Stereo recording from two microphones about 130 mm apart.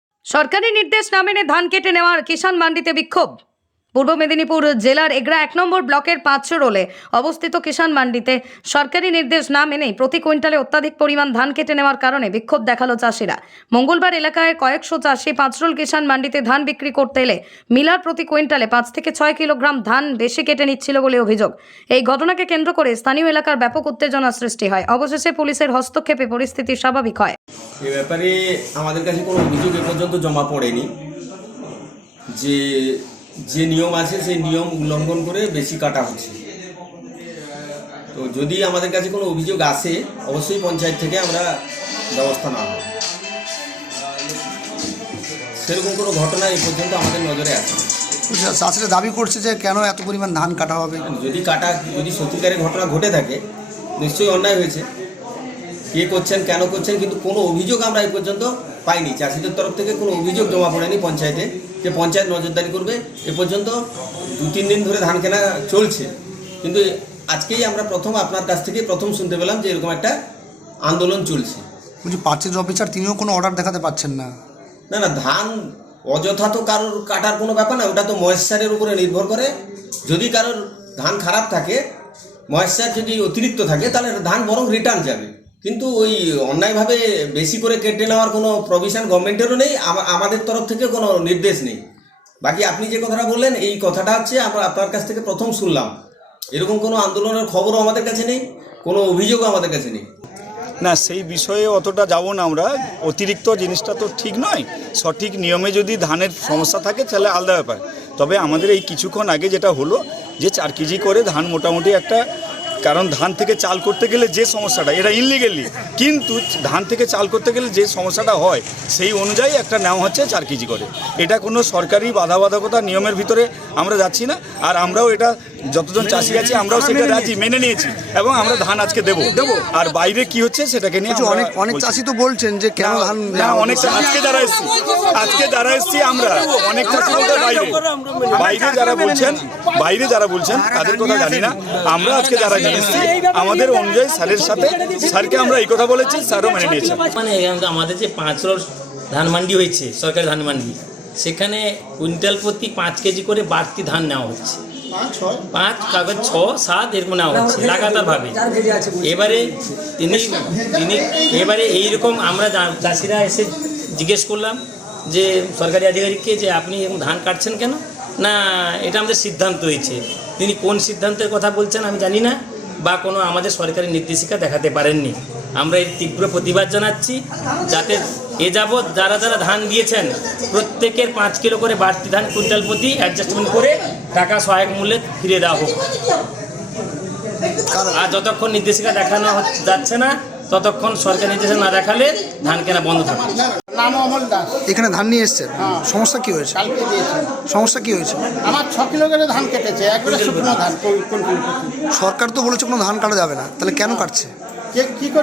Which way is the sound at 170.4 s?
5° right (ahead or behind).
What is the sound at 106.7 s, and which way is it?
A man's voice, 10° right (ahead or behind).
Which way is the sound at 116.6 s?
Centre (ahead or behind).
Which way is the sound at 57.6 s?
5° left (ahead or behind).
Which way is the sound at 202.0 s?
5° right (ahead or behind).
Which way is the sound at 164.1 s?
5° right (ahead or behind).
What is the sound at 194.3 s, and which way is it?
A man's voice, centre (ahead or behind).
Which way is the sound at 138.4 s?
5° left (ahead or behind).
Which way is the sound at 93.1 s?
10° left (ahead or behind).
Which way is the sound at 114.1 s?
Centre (ahead or behind).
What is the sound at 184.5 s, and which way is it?
A man's voice, centre (ahead or behind).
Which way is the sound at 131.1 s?
15° right (ahead or behind).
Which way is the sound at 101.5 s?
Centre (ahead or behind).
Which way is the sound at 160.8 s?
5° right (ahead or behind).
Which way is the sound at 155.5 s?
Centre (ahead or behind).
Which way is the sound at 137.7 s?
20° left (ahead or behind).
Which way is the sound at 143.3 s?
Centre (ahead or behind).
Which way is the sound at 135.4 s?
Centre (ahead or behind).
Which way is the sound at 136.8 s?
Centre (ahead or behind).